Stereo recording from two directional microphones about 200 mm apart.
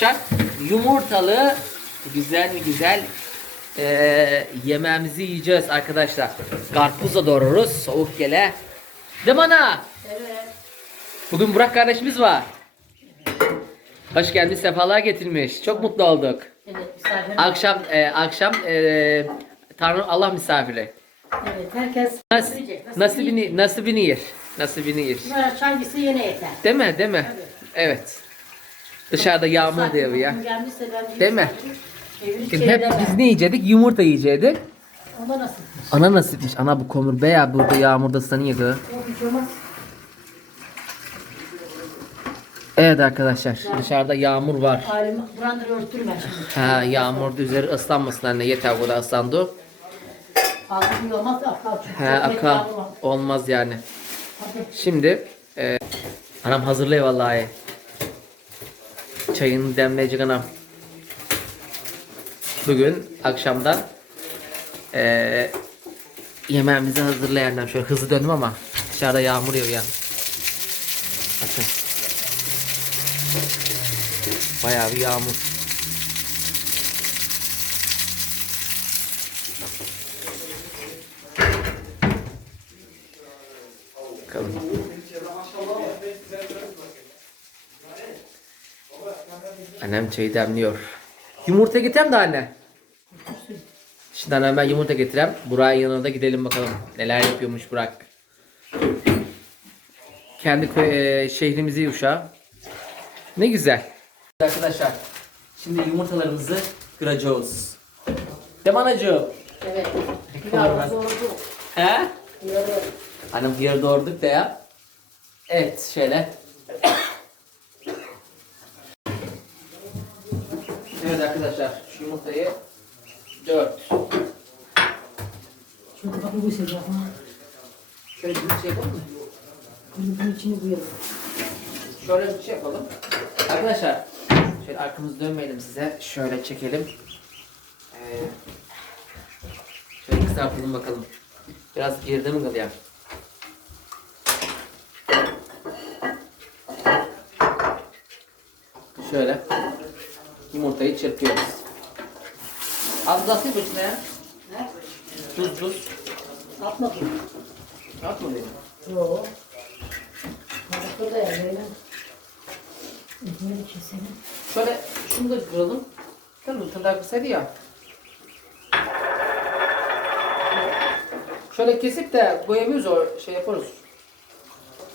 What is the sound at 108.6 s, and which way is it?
Speech, 10° right (ahead or behind).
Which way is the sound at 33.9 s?
25° right (ahead or behind).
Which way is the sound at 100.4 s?
10° right (ahead or behind).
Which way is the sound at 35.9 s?
15° right (ahead or behind).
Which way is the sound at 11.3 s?
5° right (ahead or behind).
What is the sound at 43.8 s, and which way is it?
Speech, 10° right (ahead or behind).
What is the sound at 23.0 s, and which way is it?
Speech, 5° right (ahead or behind).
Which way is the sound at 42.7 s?
10° right (ahead or behind).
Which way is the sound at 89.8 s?
5° right (ahead or behind).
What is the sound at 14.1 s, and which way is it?
Speech, 5° right (ahead or behind).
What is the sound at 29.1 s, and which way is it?
Speech, 5° right (ahead or behind).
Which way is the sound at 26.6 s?
5° right (ahead or behind).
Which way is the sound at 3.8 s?
25° right (ahead or behind).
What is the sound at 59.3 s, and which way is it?
Speech, 5° right (ahead or behind).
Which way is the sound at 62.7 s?
5° right (ahead or behind).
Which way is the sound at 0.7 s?
15° right (ahead or behind).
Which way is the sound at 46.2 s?
Centre (ahead or behind).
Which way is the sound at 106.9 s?
15° right (ahead or behind).